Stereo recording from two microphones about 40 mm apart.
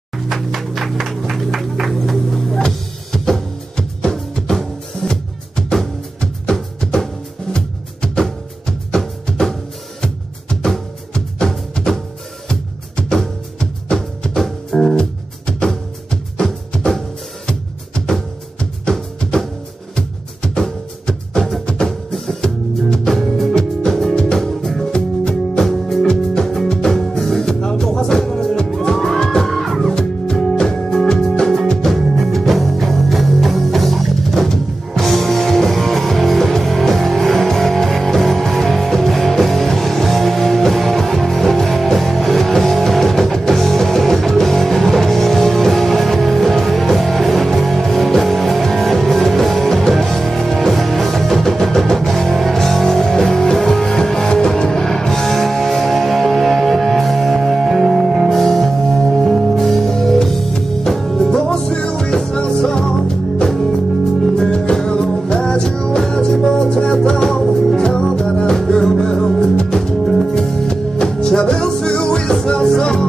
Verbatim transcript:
J'avais su isso,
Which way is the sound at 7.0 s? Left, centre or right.
Centre.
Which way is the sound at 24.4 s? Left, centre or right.
Centre.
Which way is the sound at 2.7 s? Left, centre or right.
Centre.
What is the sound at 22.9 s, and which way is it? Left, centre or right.
Music, centre.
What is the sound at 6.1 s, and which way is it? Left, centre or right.
Music, centre.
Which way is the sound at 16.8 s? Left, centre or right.
Centre.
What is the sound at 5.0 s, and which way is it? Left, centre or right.
Music, centre.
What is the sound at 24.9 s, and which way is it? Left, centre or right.
Music, centre.